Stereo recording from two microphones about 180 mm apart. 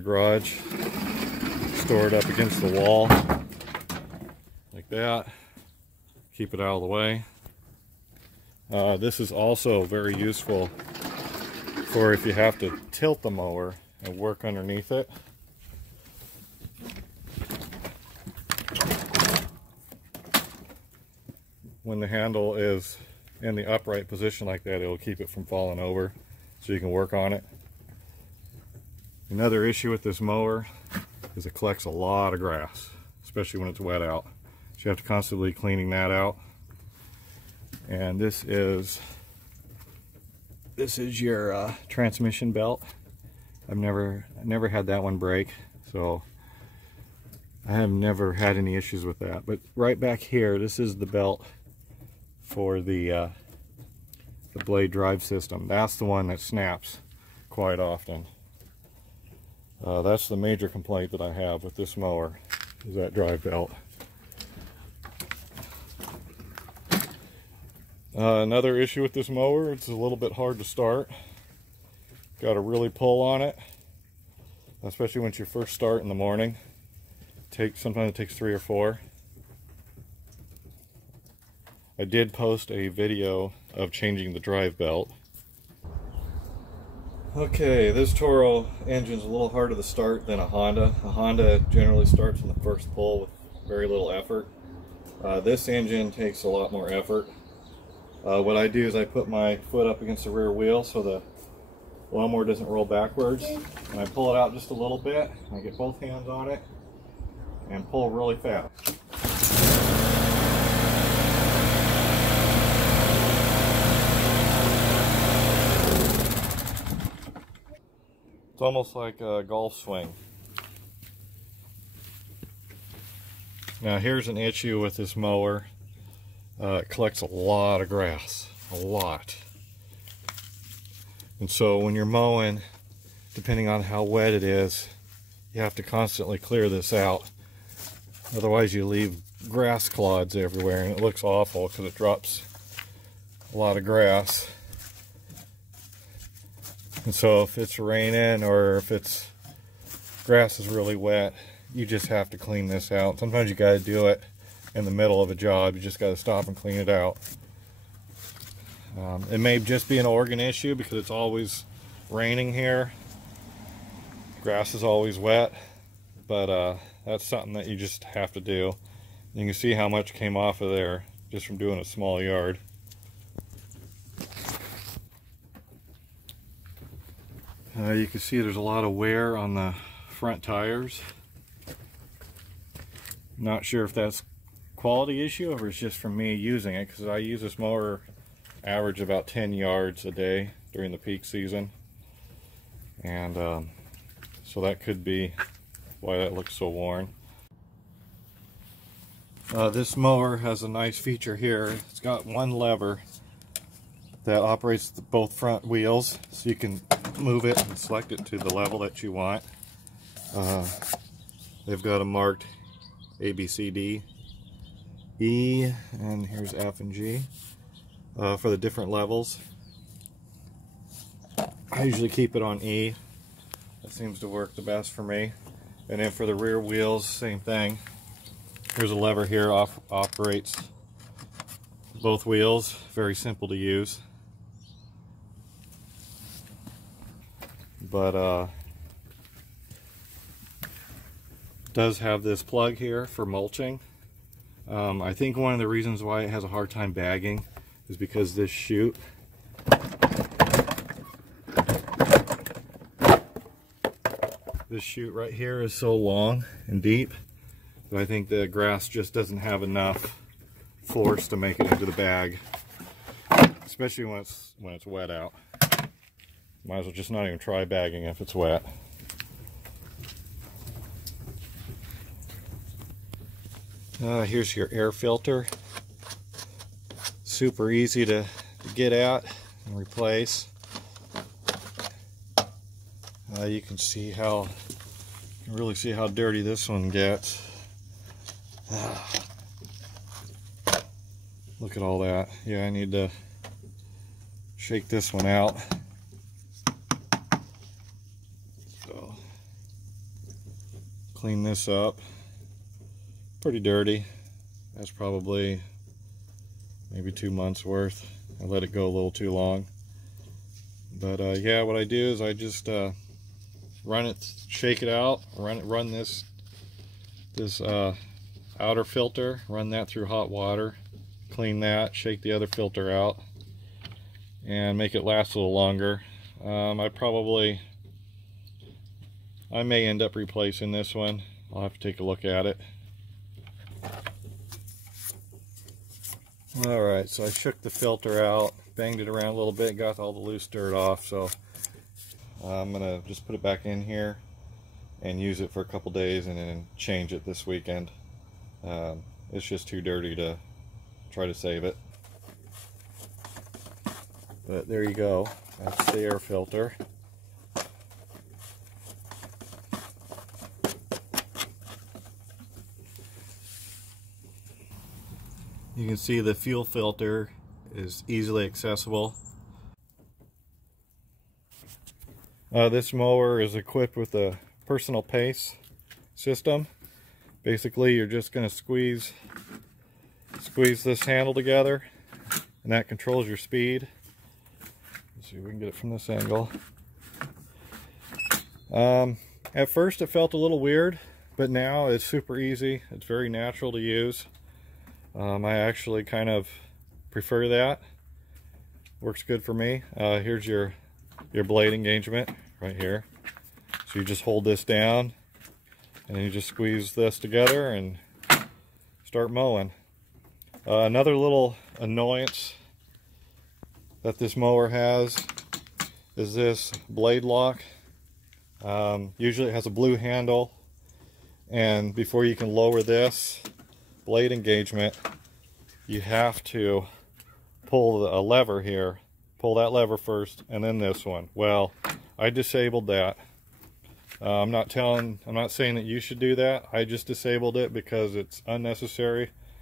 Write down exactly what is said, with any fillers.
Garage, store it up against the wall like that, keep it out of the way. Uh, this is also very useful for if you have to tilt the mower and work underneath it. When the handle is in the upright position like that, it'll keep it from falling over so you can work on it. Another issue with this mower is it collects a lot of grass, especially when it's wet out. So you have to constantly cleaning that out. And this is this is your uh, transmission belt. I've never never had that one break, so I have never had any issues with that. But right back here, this is the belt for the uh, the blade drive system. That's the one that snaps quite often. Uh, that's the major complaint that I have with this mower, is that drive belt. Uh, another issue with this mower, it's a little bit hard to start. Got to really pull on it, especially when you first start in the morning. Take, sometimes it takes three or four. I did post a video of changing the drive belt. Okay, this Toro engine's a little harder to start than a Honda. A Honda generally starts on the first pull with very little effort. Uh, this engine takes a lot more effort. Uh, what I do is I put my foot up against the rear wheel so the lawnmower doesn't roll backwards, and I pull it out just a little bit, and I get both hands on it and pull really fast. It's almost like a golf swing. Now here's an issue with this mower. Uh, it collects a lot of grass, a lot. And so when you're mowing, depending on how wet it is, you have to constantly clear this out. Otherwise you leave grass clods everywhere, and it looks awful because it drops a lot of grass. And so if it's raining or if it's grass is really wet, you just have to clean this out. Sometimes you got to do it in the middle of a job. You just got to stop and clean it out. Um, it may just be an organ issue because it's always raining here. Grass is always wet, but uh, that's something that you just have to do. You can see how much came off of there just from doing a small yard. Uh, you can see there's a lot of wear on the front tires. Not sure if that's quality issue or it's just from me using it, because I use this mower average about ten yards a day during the peak season, and um, so that could be why that looks so worn. Uh, this mower has a nice feature here. It's got one lever that operates the, both front wheels, so you can move it and select it to the level that you want. Uh, they've got a marked A, B, C, D, E, and here's F and G uh, for the different levels. I usually keep it on E. That seems to work the best for me. And then for the rear wheels, same thing. Here's a lever here, off, operates both wheels. Very simple to use. But uh, does have this plug here for mulching. Um, I think one of the reasons why it has a hard time bagging is because this chute this chute right here is so long and deep that I think the grass just doesn't have enough force to make it into the bag, especially when it's when it's wet out. Might as well just not even try bagging if it's wet. Uh, here's your air filter. Super easy to, to get at and replace. Uh, you can see how, you can really see how dirty this one gets. Ah. Look at all that. Yeah, I need to shake this one out. So, clean this up. Pretty dirty. That's probably maybe two months worth. I let it go a little too long. But uh, yeah, what I do is I just uh, run it, shake it out, run it, run this this uh, outer filter, run that through hot water, clean that, shake the other filter out, and make it last a little longer. Um, I probably, I may end up replacing this one. I'll have to take a look at it. Alright, so I shook the filter out, banged it around a little bit, got all the loose dirt off, so I'm going to just put it back in here and use it for a couple days and then change it this weekend. Um, it's just too dirty to try to save it. But there you go, that's the air filter. You can see the fuel filter is easily accessible. Uh, this mower is equipped with a personal pace system. Basically, you're just going to squeeze squeeze this handle together, and that controls your speed. Let's see if we can get it from this angle. Um, at first, it felt a little weird, but now it's super easy. It's very natural to use. Um, I actually kind of prefer that. Works good for me. Uh, here's your your blade engagement right here. So you just hold this down and you just squeeze this together and start mowing. Uh, another little annoyance that this mower has is this blade lock. Um, usually it has a blue handle, and before you can lower this blade engagement, you have to pull a lever here. Pull that lever first, and then this one. Well, I disabled that. Uh, I'm not telling, I'm not saying that you should do that. I just disabled it because it's unnecessary.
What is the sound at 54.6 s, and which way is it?
Speech, 10° left (ahead or behind).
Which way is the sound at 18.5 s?
75° right (ahead or behind).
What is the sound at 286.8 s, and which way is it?
Speech, 5° right (ahead or behind).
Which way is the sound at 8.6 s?
25° left (ahead or behind).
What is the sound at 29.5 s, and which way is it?
Speech, 10° left (ahead or behind).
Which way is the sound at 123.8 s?
Centre (ahead or behind).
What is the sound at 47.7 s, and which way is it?
Speech, 30° left (ahead or behind).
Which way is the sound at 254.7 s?
Centre (ahead or behind).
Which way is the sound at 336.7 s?
15° right (ahead or behind).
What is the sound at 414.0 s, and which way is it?
Speech, 5° right (ahead or behind).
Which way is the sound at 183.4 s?
5° left (ahead or behind).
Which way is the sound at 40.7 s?
5° left (ahead or behind).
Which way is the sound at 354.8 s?
10° left (ahead or behind).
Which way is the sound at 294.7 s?
15° left (ahead or behind).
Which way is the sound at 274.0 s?
Centre (ahead or behind).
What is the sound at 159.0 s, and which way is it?
Speech, 5° right (ahead or behind).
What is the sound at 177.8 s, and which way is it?
Speech, 10° left (ahead or behind).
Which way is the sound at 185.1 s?
5° left (ahead or behind).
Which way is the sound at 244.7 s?
5° left (ahead or behind).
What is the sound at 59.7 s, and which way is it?
Speech, 40° left (ahead or behind).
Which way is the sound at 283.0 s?
10° left (ahead or behind).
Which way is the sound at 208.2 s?
5° right (ahead or behind).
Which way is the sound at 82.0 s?
10° left (ahead or behind).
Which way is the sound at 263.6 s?
20° left (ahead or behind).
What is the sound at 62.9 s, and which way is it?
Speech, 25° left (ahead or behind).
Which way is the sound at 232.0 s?
10° right (ahead or behind).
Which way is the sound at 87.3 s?
5° right (ahead or behind).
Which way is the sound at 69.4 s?
10° left (ahead or behind).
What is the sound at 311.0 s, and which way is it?
Speech, 10° left (ahead or behind).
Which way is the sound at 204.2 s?
15° right (ahead or behind).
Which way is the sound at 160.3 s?
Centre (ahead or behind).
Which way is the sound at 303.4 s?
5° left (ahead or behind).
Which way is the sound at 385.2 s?
Centre (ahead or behind).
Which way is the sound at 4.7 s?
10° left (ahead or behind).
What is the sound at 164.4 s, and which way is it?
Speech, centre (ahead or behind).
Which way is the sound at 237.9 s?
15° left (ahead or behind).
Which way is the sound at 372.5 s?
10° left (ahead or behind).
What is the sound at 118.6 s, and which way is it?
Speech, 5° left (ahead or behind).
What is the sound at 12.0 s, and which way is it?
Speech, 10° left (ahead or behind).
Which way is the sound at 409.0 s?
10° left (ahead or behind).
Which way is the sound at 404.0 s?
5° left (ahead or behind).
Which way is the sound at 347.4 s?
Centre (ahead or behind).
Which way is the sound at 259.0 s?
15° left (ahead or behind).